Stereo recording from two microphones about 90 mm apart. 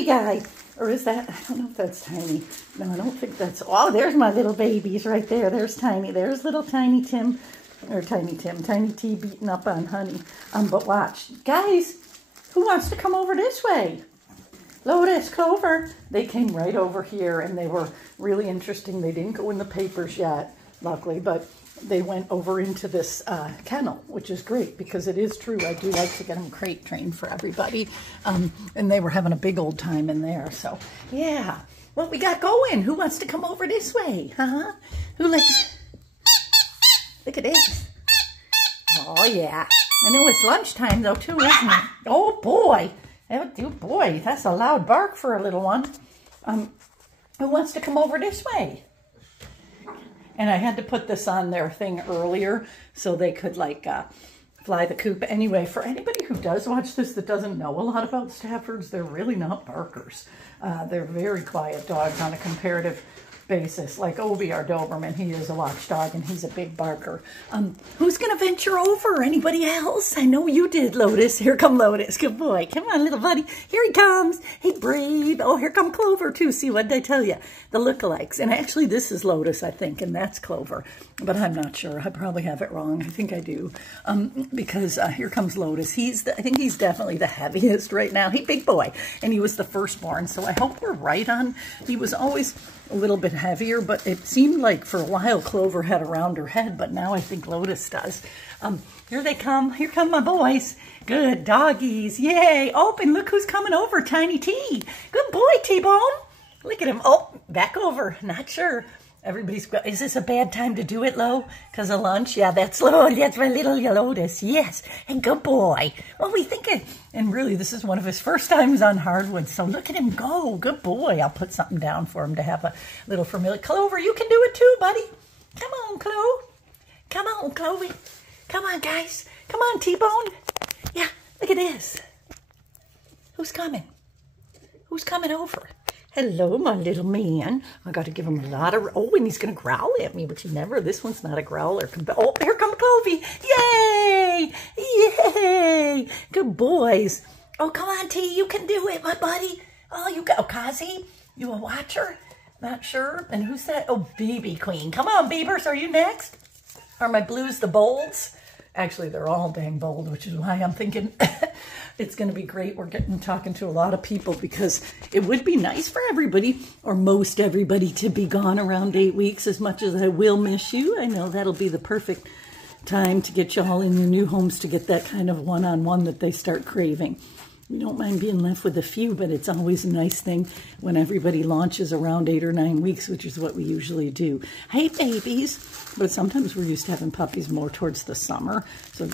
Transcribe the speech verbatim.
guy. Or is that, I don't know if that's Tiny. No, I don't think that's, oh, there's my little babies right there. There's Tiny. There's little Tiny Tim, or Tiny Tim, Tiny T beating up on Honey. Um, but watch. Guys, who wants to come over this way? Lotus, Clover. They came right over here, and they were really interesting. They didn't go in the papers yet, luckily, but they went over into this uh, kennel, which is great because it is true. I do like to get them crate trained for everybody. Um, and they were having a big old time in there. So, yeah. What we got going? Who wants to come over this way? Huh? Who likes... Look at this. Oh, yeah. I know it's lunchtime, though, too, isn't it? Oh, boy. Oh, boy. That's a loud bark for a little one. Um, who wants to come over this way? And I had to put this on their thing earlier so they could, like, uh, fly the coop. Anyway, for anybody who does watch this that doesn't know a lot about Staffords, they're really not barkers. Uh, they're very quiet dogs on a comparative basis. Like Obi, our Doberman, he is a watchdog, and he's a big barker. Um, who's going to venture over? Anybody else? I know you did, Lotus. Here come Lotus. Good boy. Come on, little buddy. Here he comes. Hey, Brave. Oh, here come Clover, too. See, what did I tell you? The lookalikes. And actually, this is Lotus, I think, and that's Clover. But I'm not sure. I probably have it wrong. I think I do. Um, because uh, here comes Lotus. He's, the, I think he's definitely the heaviest right now. Hey, big boy. And he was the firstborn, so I hope we're right on. He was always a little bit heavier, but it seemed like for a while Clover had a rounder head, but now I think Lotus does. Um, here they come. Here come my boys. Good doggies. Yay. Oh, and look who's coming over. Tiny T. Good boy, T-Bone. Look at him. Oh, back over. Not sure. Everybody's, is this a bad time to do it, Lo? Because of lunch? Yeah, that's Lo. That's my little Lotus. Yes. And good boy. What are we thinking? And really, this is one of his first times on hardwood. So look at him go. Good boy. I'll put something down for him to have a little familiar. Clover, you can do it too, buddy. Come on, Clo. Come on, Chloe. Come on, guys. Come on, T-Bone. Yeah, look at this. Who's coming? Who's coming over? Hello, my little man. I got to give him a lot of... Oh, and he's going to growl at me, which he never... This one's not a growler. Oh, here comes Clovey. Yay! Yay! Good boys. Oh, come on, T. You can do it, my buddy. Oh, you got... Oh, Kazi, you a watcher? Not sure. And who's that? Oh, B B Queen. Come on, Beavers. Are you next? Are my blues the bolds? Actually, they're all dang bold, which is why I'm thinking it's going to be great. We're getting talking to a lot of people because it would be nice for everybody, or most everybody, to be gone around eight weeks. As much as I will miss you, I know that'll be the perfect time to get you all in your new homes to get that kind of one-on-one that they start craving. We don't mind being left with a few, but it's always a nice thing when everybody launches around eight or nine weeks, which is what we usually do. Hey, babies. But sometimes we're used to having puppies more towards the summer. So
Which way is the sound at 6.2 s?
25° left (ahead or behind).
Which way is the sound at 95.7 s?
20° left (ahead or behind).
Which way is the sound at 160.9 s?
5° left (ahead or behind).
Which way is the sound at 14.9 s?
Centre (ahead or behind).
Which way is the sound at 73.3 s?
40° left (ahead or behind).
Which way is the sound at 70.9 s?
15° left (ahead or behind).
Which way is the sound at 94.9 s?
25° left (ahead or behind).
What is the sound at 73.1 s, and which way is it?
Speech, 25° left (ahead or behind).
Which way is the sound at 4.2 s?
10° left (ahead or behind).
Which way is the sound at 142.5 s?
30° left (ahead or behind).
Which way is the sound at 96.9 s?
35° left (ahead or behind).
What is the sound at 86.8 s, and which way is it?
Speech, 30° left (ahead or behind).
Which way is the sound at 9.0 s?
15° left (ahead or behind).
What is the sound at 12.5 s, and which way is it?
Speech, centre (ahead or behind).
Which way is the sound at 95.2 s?
40° left (ahead or behind).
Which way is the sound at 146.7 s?
35° left (ahead or behind).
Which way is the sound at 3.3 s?
20° left (ahead or behind).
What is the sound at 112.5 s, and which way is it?
Speech, 5° left (ahead or behind).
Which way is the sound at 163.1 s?
25° left (ahead or behind).